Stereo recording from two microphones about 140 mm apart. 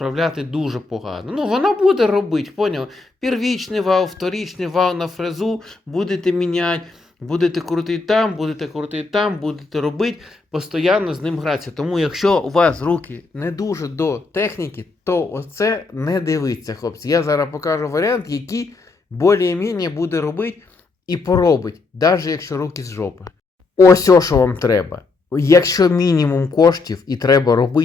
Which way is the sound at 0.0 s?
Centre (ahead or behind).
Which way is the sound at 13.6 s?
20° left (ahead or behind).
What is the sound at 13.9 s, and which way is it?
Speech, 20° left (ahead or behind).